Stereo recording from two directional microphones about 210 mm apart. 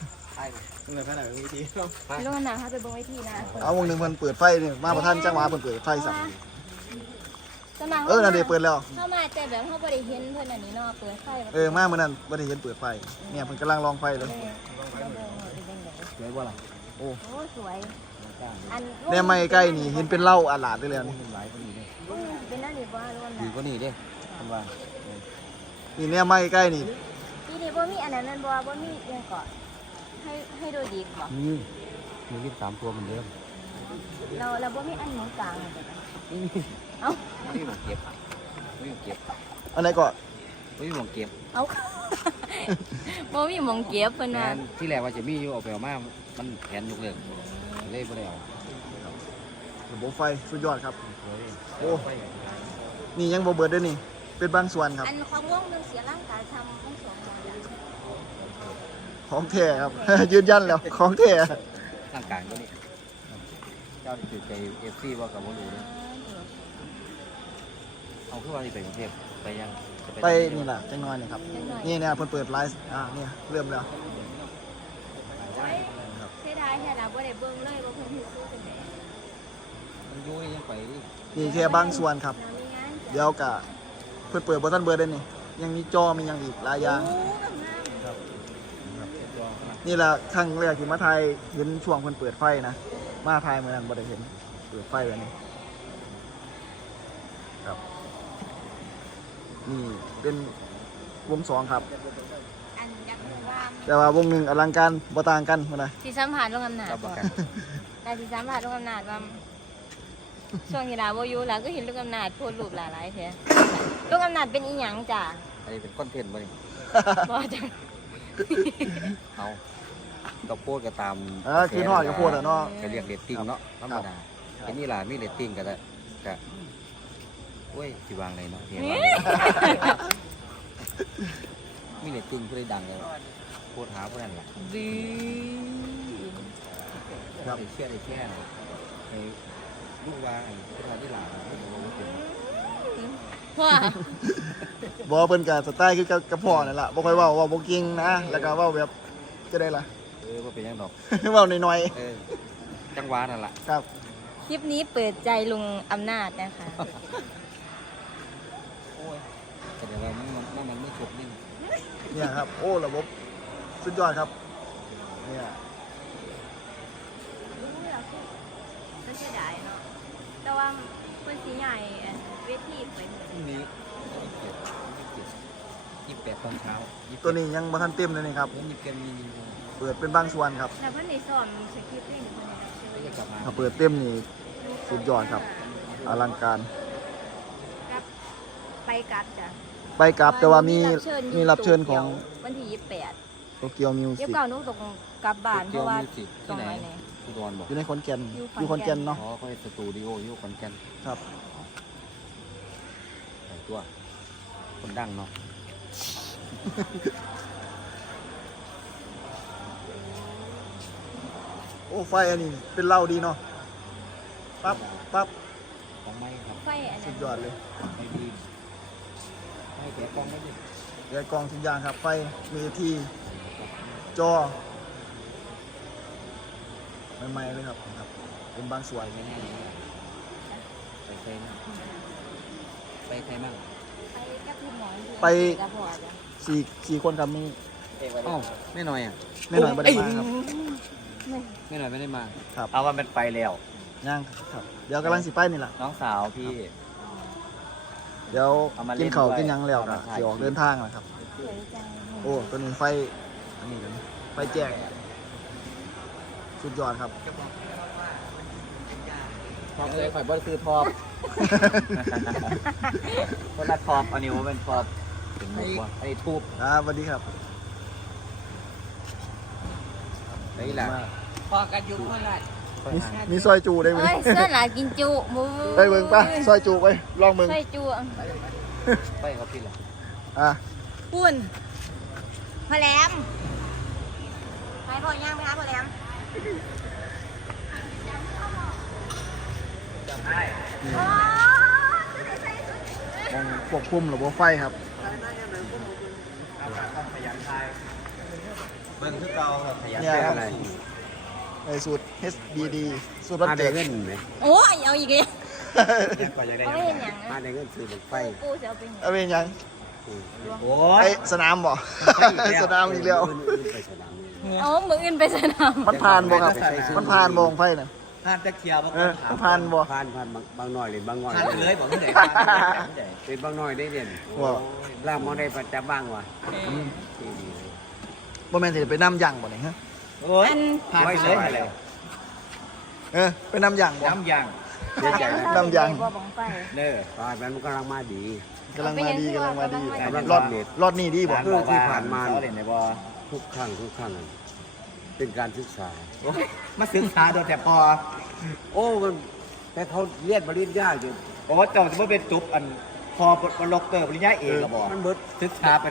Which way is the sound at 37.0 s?
Centre (ahead or behind).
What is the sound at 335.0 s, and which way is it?
Speech, 10° right (ahead or behind).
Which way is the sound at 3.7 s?
Centre (ahead or behind).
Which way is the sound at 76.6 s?
35° right (ahead or behind).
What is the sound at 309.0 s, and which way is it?
Speech, centre (ahead or behind).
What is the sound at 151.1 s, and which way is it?
Speech, centre (ahead or behind).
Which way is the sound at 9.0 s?
20° right (ahead or behind).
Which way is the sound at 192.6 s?
Centre (ahead or behind).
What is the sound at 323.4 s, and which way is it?
Speech, centre (ahead or behind).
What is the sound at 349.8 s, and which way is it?
A man's voice, 20° left (ahead or behind).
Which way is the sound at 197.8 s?
5° right (ahead or behind).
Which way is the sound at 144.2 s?
Centre (ahead or behind).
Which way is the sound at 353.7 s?
40° left (ahead or behind).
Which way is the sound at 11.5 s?
Centre (ahead or behind).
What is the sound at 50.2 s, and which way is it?
Speech, 5° left (ahead or behind).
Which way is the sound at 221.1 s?
5° left (ahead or behind).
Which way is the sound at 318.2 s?
55° left (ahead or behind).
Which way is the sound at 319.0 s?
10° right (ahead or behind).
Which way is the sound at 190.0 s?
15° right (ahead or behind).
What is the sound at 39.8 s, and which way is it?
Speech, centre (ahead or behind).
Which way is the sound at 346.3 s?
50° left (ahead or behind).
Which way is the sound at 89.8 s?
Centre (ahead or behind).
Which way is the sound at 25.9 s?
Centre (ahead or behind).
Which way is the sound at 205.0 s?
5° left (ahead or behind).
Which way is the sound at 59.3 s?
Centre (ahead or behind).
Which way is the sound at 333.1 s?
10° left (ahead or behind).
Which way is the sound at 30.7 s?
Centre (ahead or behind).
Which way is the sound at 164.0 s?
5° left (ahead or behind).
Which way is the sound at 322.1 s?
15° right (ahead or behind).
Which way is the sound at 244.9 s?
Centre (ahead or behind).